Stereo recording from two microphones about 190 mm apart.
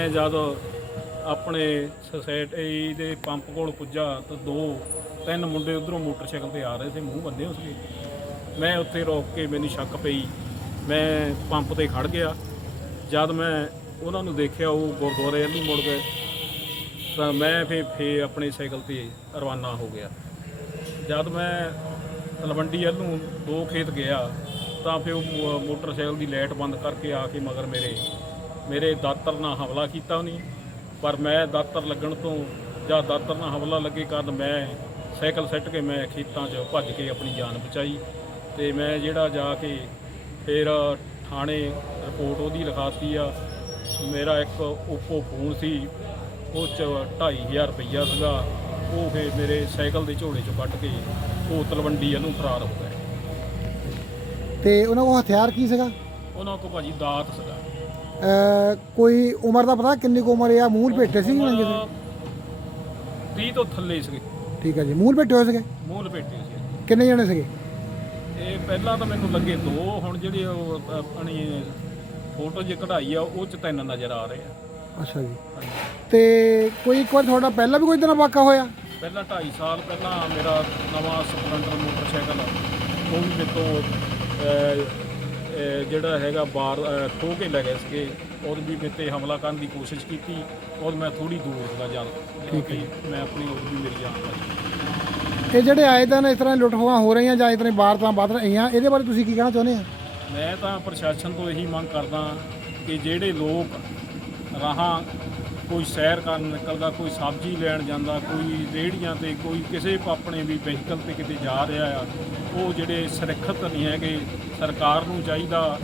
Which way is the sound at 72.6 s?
Centre (ahead or behind).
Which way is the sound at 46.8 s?
5° right (ahead or behind).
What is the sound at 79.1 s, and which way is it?
A man's voice, centre (ahead or behind).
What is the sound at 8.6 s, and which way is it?
Speech, 5° right (ahead or behind).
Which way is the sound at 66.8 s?
10° right (ahead or behind).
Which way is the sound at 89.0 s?
5° left (ahead or behind).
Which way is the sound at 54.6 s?
15° right (ahead or behind).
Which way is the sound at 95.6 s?
5° right (ahead or behind).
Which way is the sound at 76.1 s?
5° right (ahead or behind).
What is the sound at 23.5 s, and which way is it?
A man's voice, 5° right (ahead or behind).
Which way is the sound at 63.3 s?
5° right (ahead or behind).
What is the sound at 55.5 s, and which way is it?
Speech, 35° right (ahead or behind).